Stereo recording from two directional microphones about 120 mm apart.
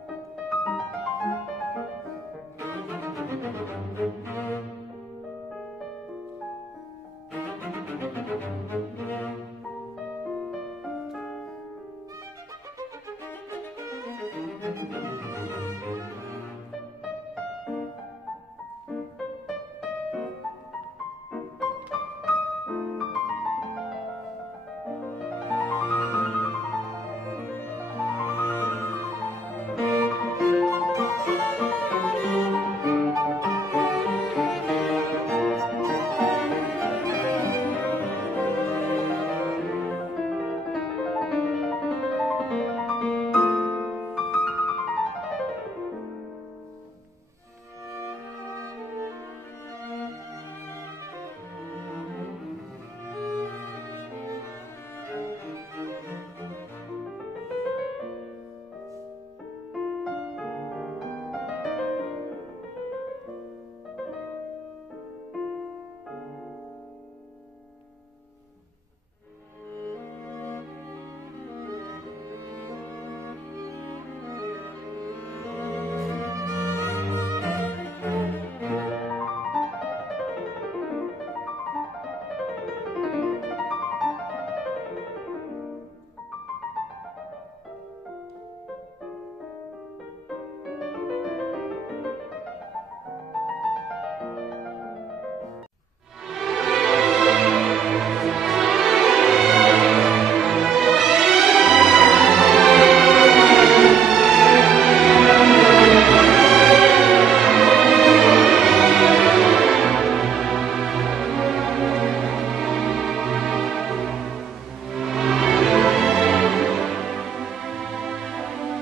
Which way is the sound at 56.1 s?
20° left (ahead or behind).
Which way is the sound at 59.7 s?
Centre (ahead or behind).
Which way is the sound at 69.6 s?
15° left (ahead or behind).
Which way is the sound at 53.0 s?
15° left (ahead or behind).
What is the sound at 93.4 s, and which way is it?
Music, centre (ahead or behind).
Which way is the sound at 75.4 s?
20° left (ahead or behind).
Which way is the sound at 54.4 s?
20° left (ahead or behind).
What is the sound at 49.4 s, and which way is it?
Music, 20° left (ahead or behind).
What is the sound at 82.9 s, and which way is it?
Music, centre (ahead or behind).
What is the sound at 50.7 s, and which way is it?
Music, 25° right (ahead or behind).